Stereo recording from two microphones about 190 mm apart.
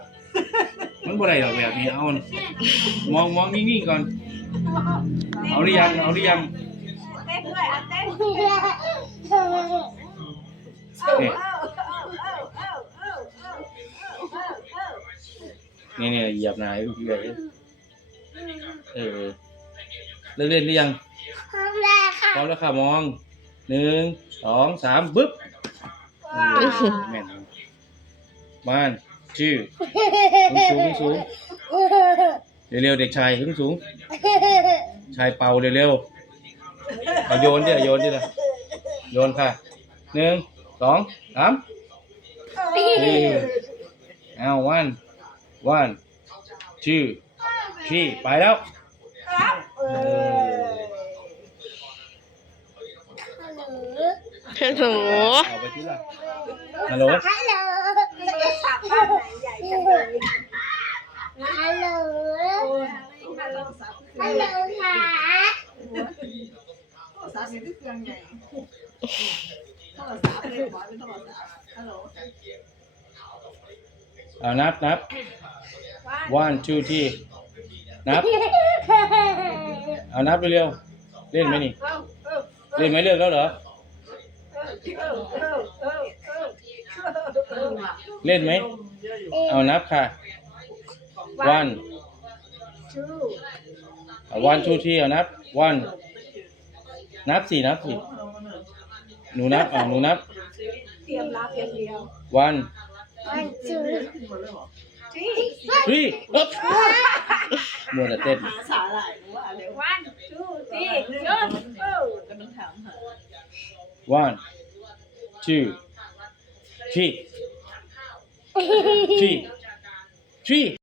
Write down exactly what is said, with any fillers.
มันบ่ได้หรอกแบบนี้เอามองมองนิ่งๆก่อนเอาหรือยังเอาหรือยังเต้นด้วยเอาเต้นนี่นี่เหยียบนายลูกเลยเออเล่นเล่นหรือยังพร้อมแล้วค่ะพร้อมแล้วค่ะมองหนึ่งสองสามบึ๊บแม่นบ้านชื่อสูงสูงเร็วๆเด็กชายสูงสูงชายเป่าเร็วๆเอาโยนดิโยนดิละโยนค่ะหนึ่งสองสามเอาวันวันชื่อที่ไปแล้วฮัลโหลเอาไปที่ละฮัลโหลฮัลโหลสับบ้านไหนใหญ่จังเลยฮัลโหลฮัลโหลฮัลโหลค่ะโทรศัพท์เป็นเครื่องใหญ่โทรศัพท์เลยบอกเป็นโทรศัพท์ฮัลโหลเอานับนับ one two three นับเอานับไปเร็วเล่นไหมนี่เล่นไหมเลิกแล้วเหรอเล่นไหมเอานับค่ะ one one two three เอานับ one นับสี่นับสี่หนูนับเอาหนูนับ one one two three อ๊บมัวแต่เต้น one two three one two three three three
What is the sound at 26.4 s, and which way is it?
Speech, 10° right (ahead or behind).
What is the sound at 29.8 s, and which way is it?
Speech, 30° right (ahead or behind).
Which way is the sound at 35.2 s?
55° left (ahead or behind).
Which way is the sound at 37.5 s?
10° right (ahead or behind).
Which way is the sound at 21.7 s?
40° right (ahead or behind).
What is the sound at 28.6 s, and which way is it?
Speech, 55° left (ahead or behind).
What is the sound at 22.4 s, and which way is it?
Speech, 55° left (ahead or behind).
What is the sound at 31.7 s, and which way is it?
Speech, 15° right (ahead or behind).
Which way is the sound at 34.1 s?
35° right (ahead or behind).